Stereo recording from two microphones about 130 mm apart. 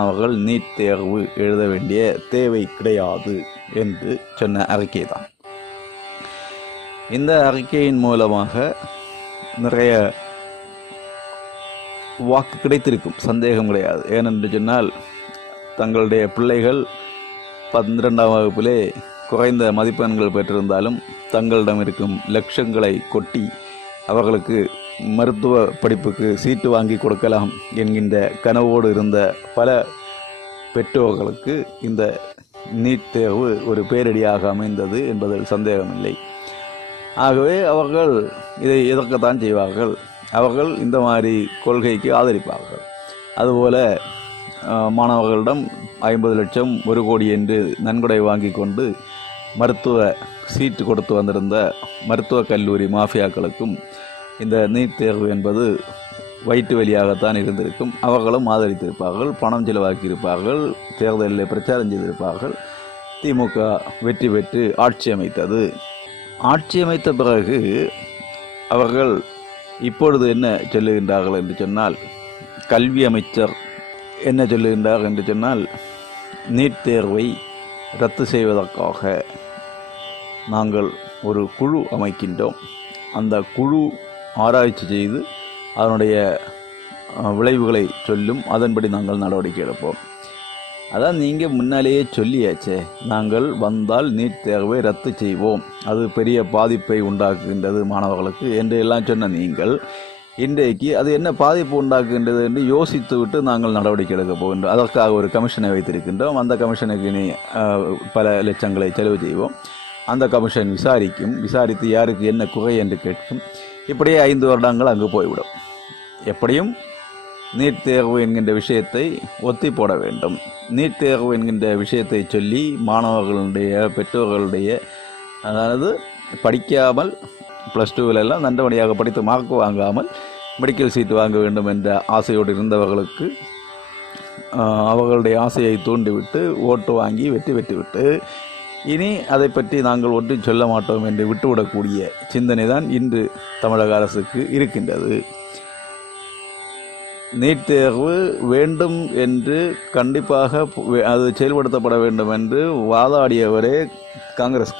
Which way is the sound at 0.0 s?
40° left (ahead or behind).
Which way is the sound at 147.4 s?
45° left (ahead or behind).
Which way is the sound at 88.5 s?
35° left (ahead or behind).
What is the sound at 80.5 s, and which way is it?
Speech, 40° left (ahead or behind).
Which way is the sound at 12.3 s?
45° left (ahead or behind).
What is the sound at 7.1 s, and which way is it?
Speech, 50° left (ahead or behind).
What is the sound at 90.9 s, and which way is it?
Speech, 40° left (ahead or behind).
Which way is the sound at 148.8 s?
30° left (ahead or behind).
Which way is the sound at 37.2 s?
45° left (ahead or behind).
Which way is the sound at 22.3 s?
50° left (ahead or behind).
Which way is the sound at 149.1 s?
45° left (ahead or behind).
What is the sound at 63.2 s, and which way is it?
Speech, 40° left (ahead or behind).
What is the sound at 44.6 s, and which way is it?
Speech, 45° left (ahead or behind).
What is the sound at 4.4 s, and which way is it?
Speech, 55° left (ahead or behind).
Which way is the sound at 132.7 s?
45° left (ahead or behind).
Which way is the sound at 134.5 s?
50° left (ahead or behind).